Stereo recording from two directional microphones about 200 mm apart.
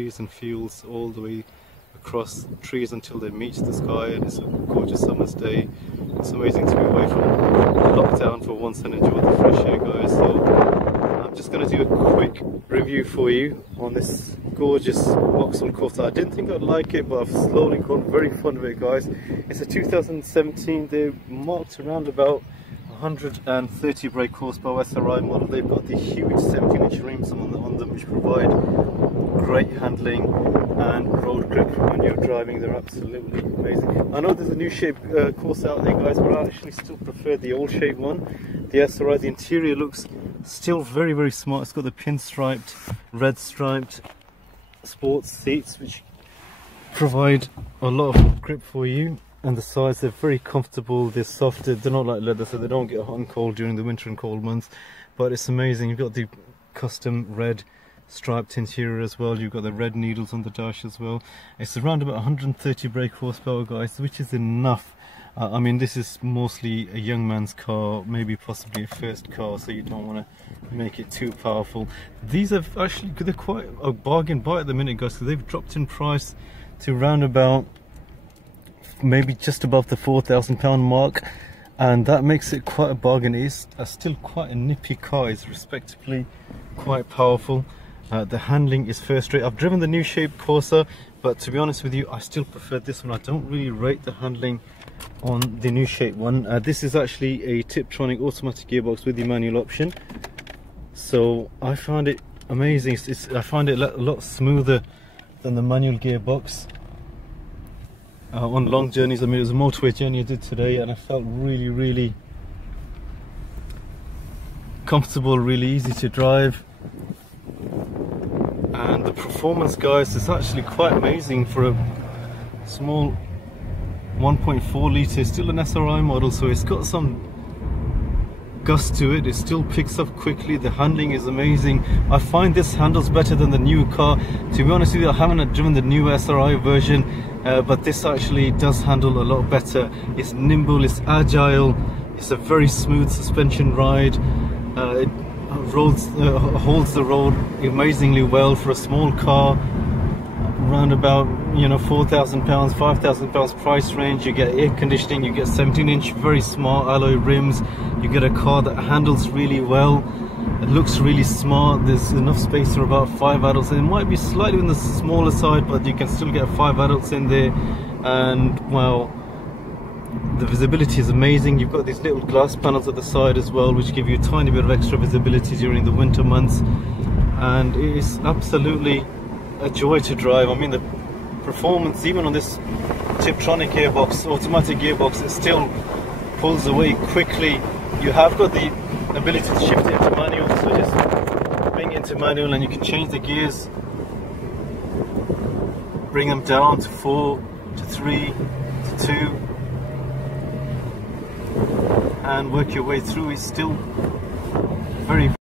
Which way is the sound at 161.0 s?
5° right (ahead or behind).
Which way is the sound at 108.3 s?
5° right (ahead or behind).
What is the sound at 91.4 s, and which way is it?
Speech, centre (ahead or behind).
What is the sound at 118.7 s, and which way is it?
Speech, centre (ahead or behind).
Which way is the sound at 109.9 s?
25° right (ahead or behind).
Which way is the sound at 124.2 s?
Centre (ahead or behind).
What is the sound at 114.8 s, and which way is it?
Speech, centre (ahead or behind).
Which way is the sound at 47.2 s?
5° left (ahead or behind).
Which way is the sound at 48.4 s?
15° right (ahead or behind).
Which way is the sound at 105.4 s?
20° right (ahead or behind).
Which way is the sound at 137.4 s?
Centre (ahead or behind).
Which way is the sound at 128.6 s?
Centre (ahead or behind).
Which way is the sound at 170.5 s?
Centre (ahead or behind).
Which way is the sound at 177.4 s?
5° right (ahead or behind).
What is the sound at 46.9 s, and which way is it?
Speech, 20° left (ahead or behind).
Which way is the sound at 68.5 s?
Centre (ahead or behind).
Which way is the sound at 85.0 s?
10° right (ahead or behind).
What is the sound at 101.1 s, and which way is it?
Speech, 5° right (ahead or behind).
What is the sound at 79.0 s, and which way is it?
Speech, 10° right (ahead or behind).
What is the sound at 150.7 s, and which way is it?
Speech, 5° right (ahead or behind).